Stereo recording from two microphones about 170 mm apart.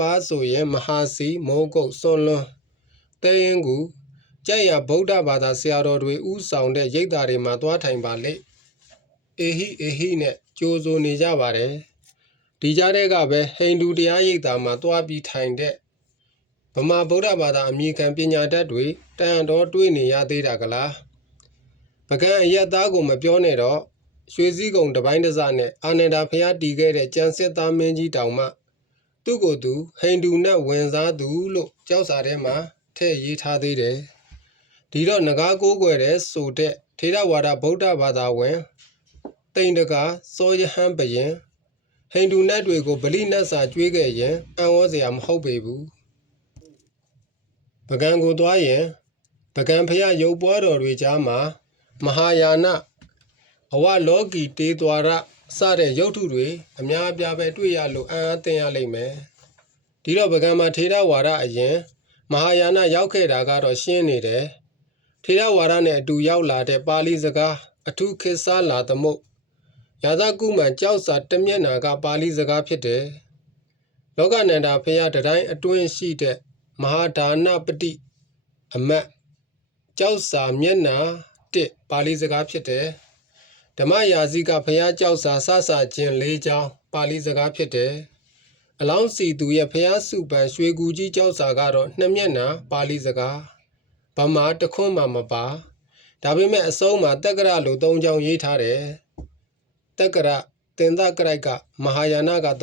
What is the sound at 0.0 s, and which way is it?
A man's voice, 45° left (ahead or behind).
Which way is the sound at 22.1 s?
45° left (ahead or behind).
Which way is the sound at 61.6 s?
40° left (ahead or behind).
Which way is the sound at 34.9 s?
40° left (ahead or behind).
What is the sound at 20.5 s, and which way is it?
Clicking, 50° left (ahead or behind).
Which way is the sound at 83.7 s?
40° left (ahead or behind).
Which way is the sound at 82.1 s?
40° left (ahead or behind).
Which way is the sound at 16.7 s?
50° left (ahead or behind).